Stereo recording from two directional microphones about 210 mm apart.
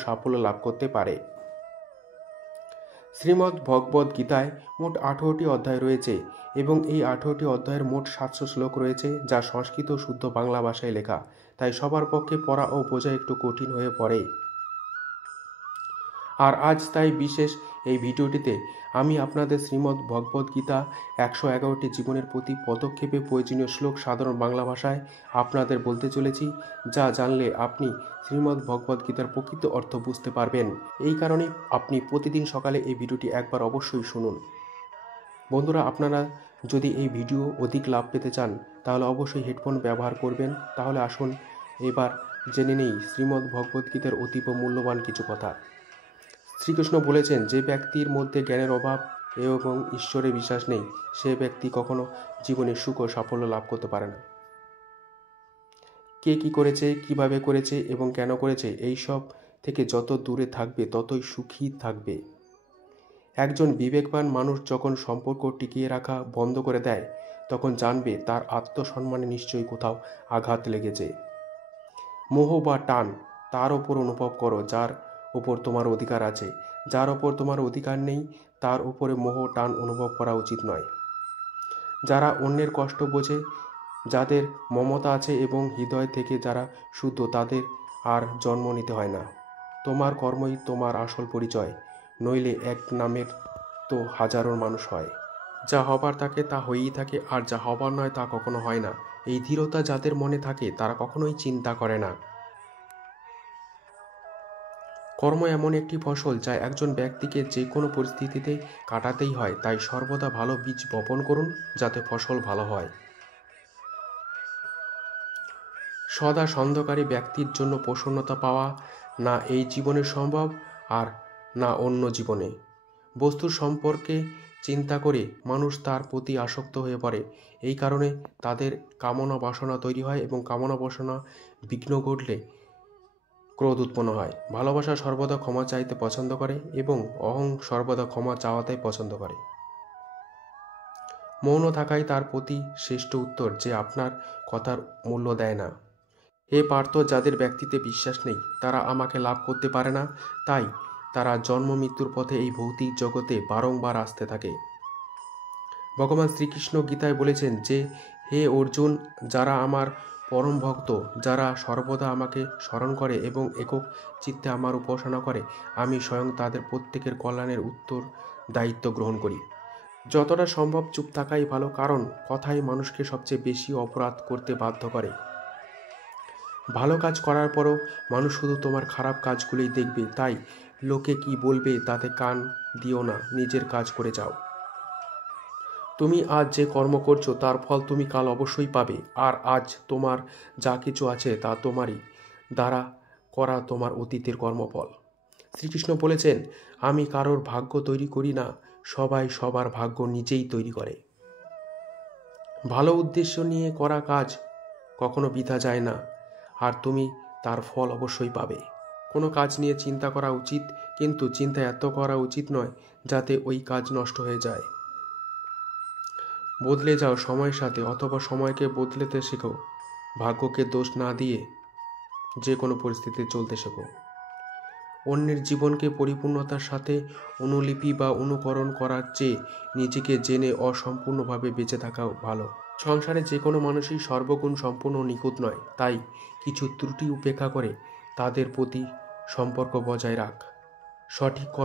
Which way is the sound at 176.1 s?
45° right (ahead or behind).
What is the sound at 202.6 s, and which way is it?
Speech, 5° right (ahead or behind).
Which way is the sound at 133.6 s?
5° right (ahead or behind).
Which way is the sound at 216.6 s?
5° right (ahead or behind).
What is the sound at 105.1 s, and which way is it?
Speech, 5° right (ahead or behind).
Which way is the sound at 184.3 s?
40° right (ahead or behind).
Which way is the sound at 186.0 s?
5° right (ahead or behind).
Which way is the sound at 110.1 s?
5° right (ahead or behind).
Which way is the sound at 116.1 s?
5° right (ahead or behind).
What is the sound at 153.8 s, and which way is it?
Speech, 5° right (ahead or behind).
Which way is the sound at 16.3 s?
10° right (ahead or behind).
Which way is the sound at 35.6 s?
10° right (ahead or behind).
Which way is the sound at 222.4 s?
5° right (ahead or behind).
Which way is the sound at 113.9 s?
40° right (ahead or behind).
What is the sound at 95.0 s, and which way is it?
Music, 45° right (ahead or behind).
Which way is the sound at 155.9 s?
5° right (ahead or behind).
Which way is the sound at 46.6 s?
5° right (ahead or behind).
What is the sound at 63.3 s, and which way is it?
Speech, 5° right (ahead or behind).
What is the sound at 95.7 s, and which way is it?
Speech, 10° right (ahead or behind).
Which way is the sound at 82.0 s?
10° right (ahead or behind).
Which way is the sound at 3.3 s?
5° right (ahead or behind).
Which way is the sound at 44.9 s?
5° right (ahead or behind).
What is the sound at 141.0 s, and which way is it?
A man's voice, centre (ahead or behind).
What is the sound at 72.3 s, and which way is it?
Speech, 5° right (ahead or behind).